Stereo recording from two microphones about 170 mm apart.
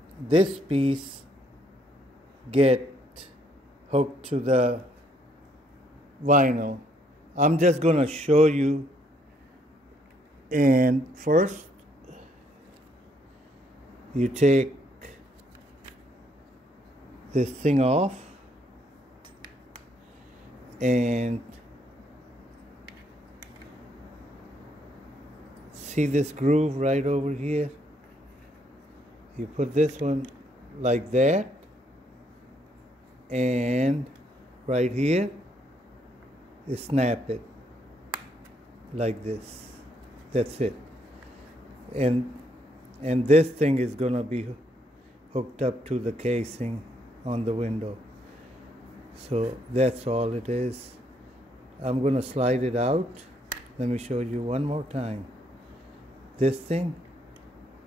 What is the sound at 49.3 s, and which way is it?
A man's voice, 40° right (ahead or behind).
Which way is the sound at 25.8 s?
45° right (ahead or behind).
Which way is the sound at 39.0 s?
40° right (ahead or behind).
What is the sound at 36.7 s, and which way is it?
Speech, 35° right (ahead or behind).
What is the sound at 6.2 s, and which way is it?
A man's voice, 50° right (ahead or behind).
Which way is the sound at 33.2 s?
40° right (ahead or behind).